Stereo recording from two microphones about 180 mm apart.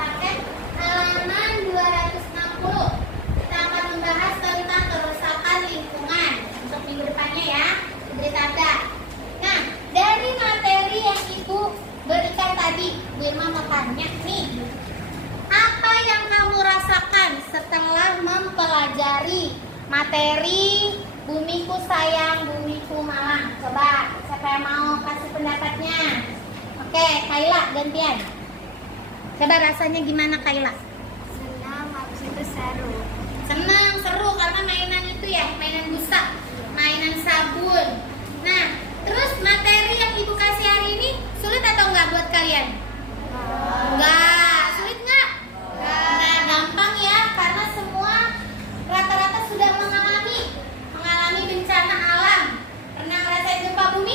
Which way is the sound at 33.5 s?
40° left (ahead or behind).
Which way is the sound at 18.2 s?
30° left (ahead or behind).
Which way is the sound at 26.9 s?
25° left (ahead or behind).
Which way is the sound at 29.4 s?
50° left (ahead or behind).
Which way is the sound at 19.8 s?
5° left (ahead or behind).